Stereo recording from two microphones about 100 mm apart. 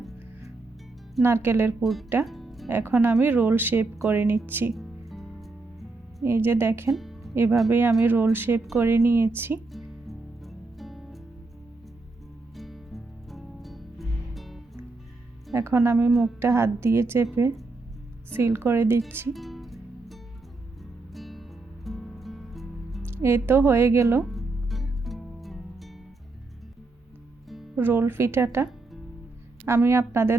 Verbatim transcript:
নারকেলের পুরটা। এখন আমি রোল শেপ করে নিচ্ছি। এই যে দেখেন, এভাবেই আমি রোল শেপ করে নিয়েছি। এখন আমি মুখটা হাত দিয়ে চেপে সিল করে দিচ্ছি। এই তো হয়ে গেল রোল পিঠাটা। আমি আপনাদের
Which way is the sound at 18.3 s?
25° right (ahead or behind).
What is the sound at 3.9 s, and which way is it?
Speech, 30° right (ahead or behind).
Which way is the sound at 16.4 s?
25° right (ahead or behind).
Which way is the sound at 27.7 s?
20° right (ahead or behind).